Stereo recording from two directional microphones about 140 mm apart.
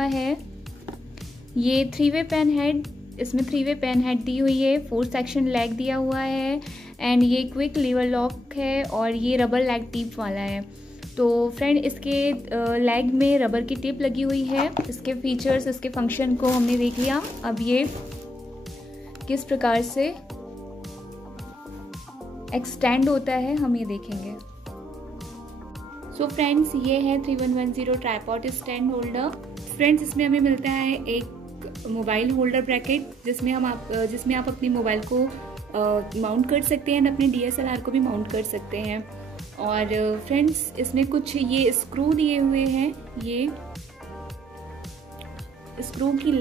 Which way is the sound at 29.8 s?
55° right (ahead or behind).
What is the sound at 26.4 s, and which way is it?
Music, 50° right (ahead or behind).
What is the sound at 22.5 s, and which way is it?
Speech, 5° left (ahead or behind).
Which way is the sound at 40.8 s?
50° right (ahead or behind).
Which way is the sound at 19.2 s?
5° left (ahead or behind).